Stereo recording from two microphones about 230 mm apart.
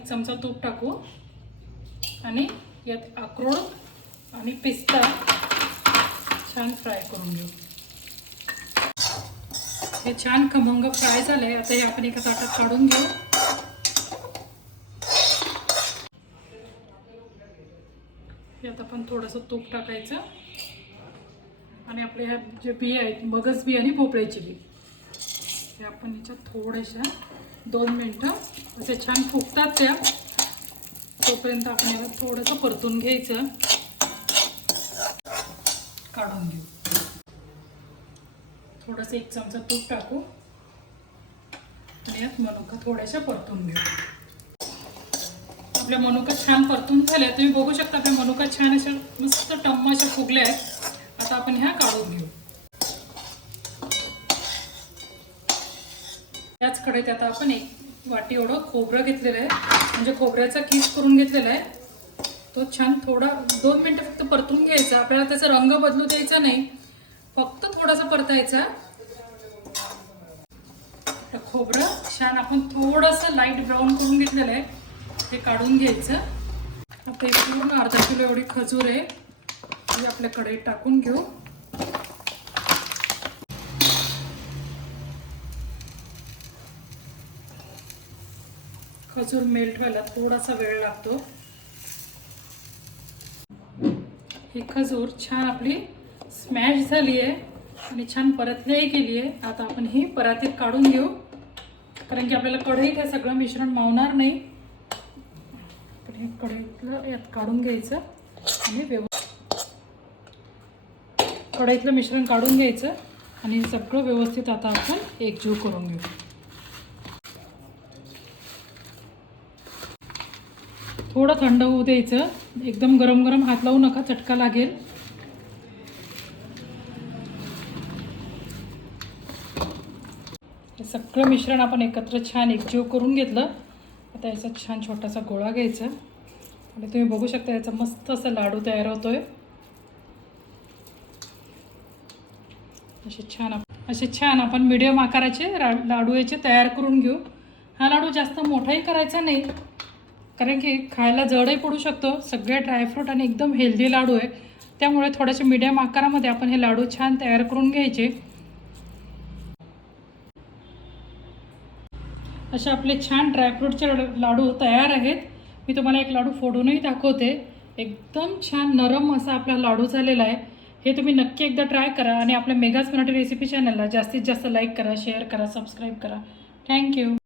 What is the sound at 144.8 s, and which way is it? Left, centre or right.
A woman's voice, centre.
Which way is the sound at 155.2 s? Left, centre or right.
Centre.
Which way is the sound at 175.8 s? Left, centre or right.
Centre.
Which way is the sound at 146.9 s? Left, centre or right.
Right.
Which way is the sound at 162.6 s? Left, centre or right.
Right.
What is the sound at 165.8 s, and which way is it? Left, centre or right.
A woman's voice, centre.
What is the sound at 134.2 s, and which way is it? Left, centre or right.
A woman's voice, centre.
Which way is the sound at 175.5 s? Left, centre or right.
Right.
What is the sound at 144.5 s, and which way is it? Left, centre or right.
A woman's voice, right.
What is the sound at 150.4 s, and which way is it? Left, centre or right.
A woman's voice, centre.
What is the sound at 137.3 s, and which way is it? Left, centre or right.
A woman's voice, centre.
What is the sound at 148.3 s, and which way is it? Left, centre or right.
A woman's voice, right.